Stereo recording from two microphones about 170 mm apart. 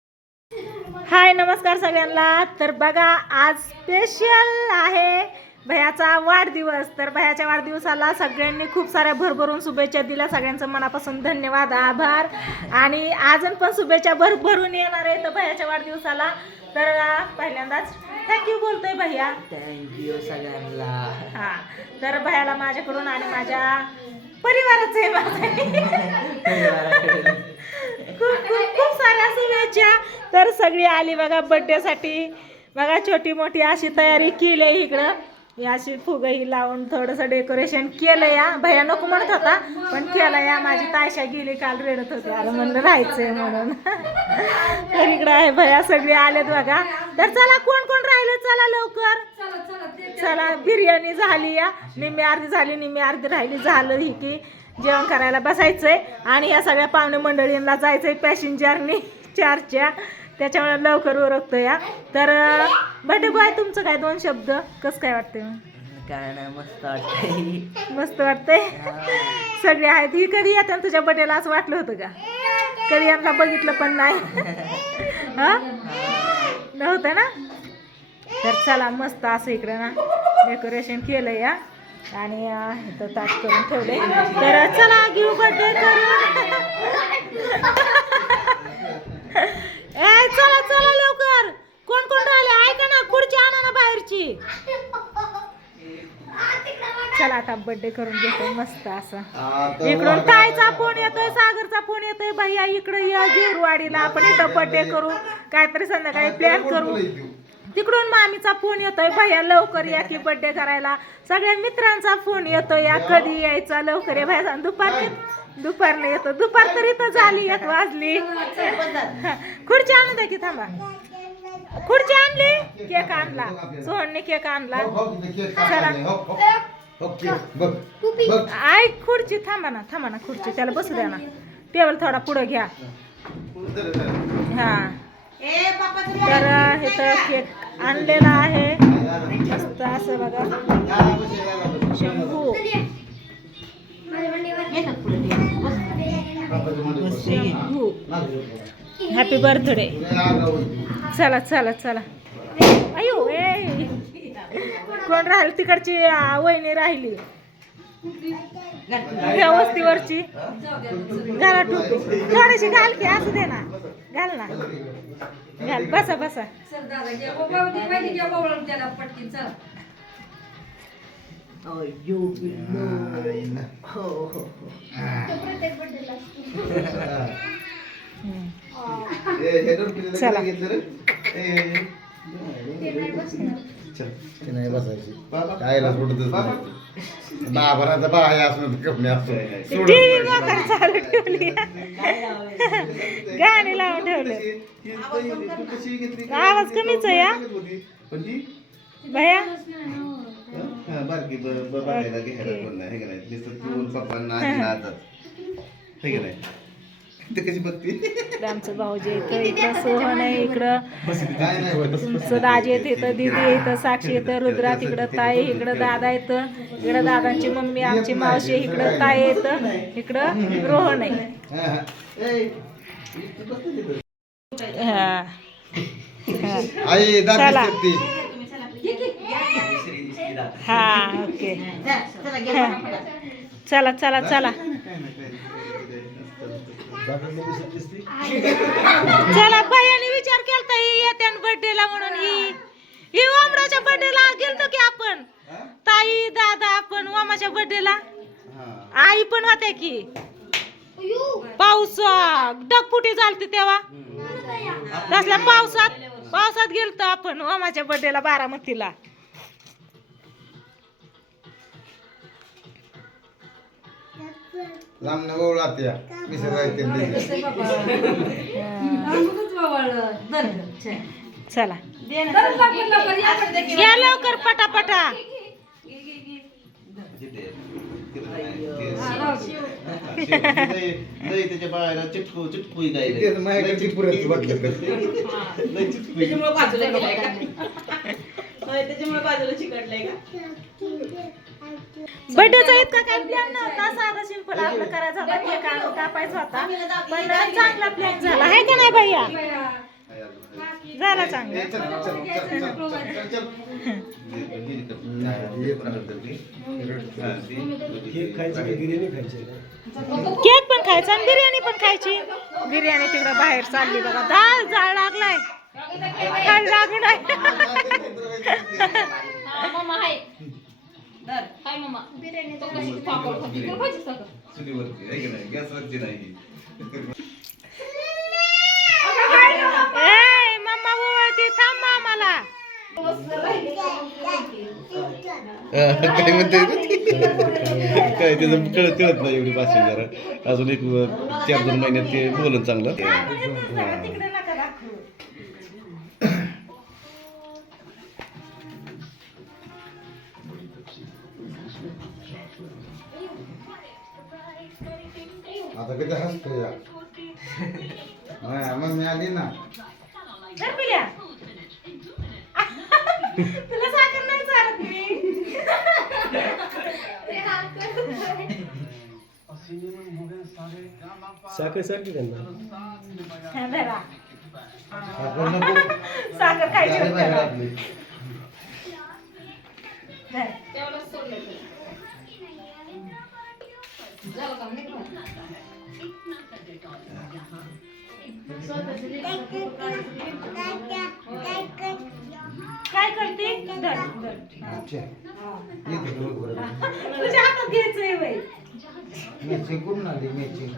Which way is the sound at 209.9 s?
10° right (ahead or behind).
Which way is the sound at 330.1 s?
10° right (ahead or behind).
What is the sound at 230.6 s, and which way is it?
A woman's voice, 10° right (ahead or behind).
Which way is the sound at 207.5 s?
90° right.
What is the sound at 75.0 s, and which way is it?
Children playing, 10° right (ahead or behind).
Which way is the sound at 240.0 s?
10° left (ahead or behind).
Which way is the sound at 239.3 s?
10° right (ahead or behind).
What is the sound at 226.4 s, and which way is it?
A woman's voice, 10° right (ahead or behind).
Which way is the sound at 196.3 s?
5° right (ahead or behind).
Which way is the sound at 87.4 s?
20° right (ahead or behind).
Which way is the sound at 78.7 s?
10° right (ahead or behind).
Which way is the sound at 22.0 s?
Centre (ahead or behind).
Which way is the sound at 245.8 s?
5° left (ahead or behind).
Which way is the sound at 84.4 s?
25° right (ahead or behind).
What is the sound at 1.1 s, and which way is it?
A woman's voice, 5° right (ahead or behind).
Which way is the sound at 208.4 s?
5° right (ahead or behind).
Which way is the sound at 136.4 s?
15° right (ahead or behind).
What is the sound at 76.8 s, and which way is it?
A woman's voice, 10° right (ahead or behind).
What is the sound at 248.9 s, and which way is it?
Speech, 20° right (ahead or behind).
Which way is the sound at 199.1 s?
10° right (ahead or behind).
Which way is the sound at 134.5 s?
15° right (ahead or behind).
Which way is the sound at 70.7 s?
15° right (ahead or behind).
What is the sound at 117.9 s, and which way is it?
A woman's voice, 10° right (ahead or behind).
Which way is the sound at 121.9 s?
5° right (ahead or behind).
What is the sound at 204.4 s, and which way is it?
A man's voice, centre (ahead or behind).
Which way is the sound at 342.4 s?
75° right (ahead or behind).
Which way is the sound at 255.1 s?
15° right (ahead or behind).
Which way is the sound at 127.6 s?
60° left (ahead or behind).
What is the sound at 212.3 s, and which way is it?
A woman's voice, centre (ahead or behind).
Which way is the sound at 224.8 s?
20° right (ahead or behind).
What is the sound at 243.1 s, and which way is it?
Speech, 5° right (ahead or behind).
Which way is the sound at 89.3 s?
20° right (ahead or behind).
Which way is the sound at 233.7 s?
10° right (ahead or behind).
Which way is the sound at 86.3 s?
20° right (ahead or behind).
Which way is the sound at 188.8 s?
90° right.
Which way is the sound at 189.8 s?
5° right (ahead or behind).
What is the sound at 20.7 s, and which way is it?
A woman's voice, 20° right (ahead or behind).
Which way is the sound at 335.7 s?
65° right (ahead or behind).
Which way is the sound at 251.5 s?
5° left (ahead or behind).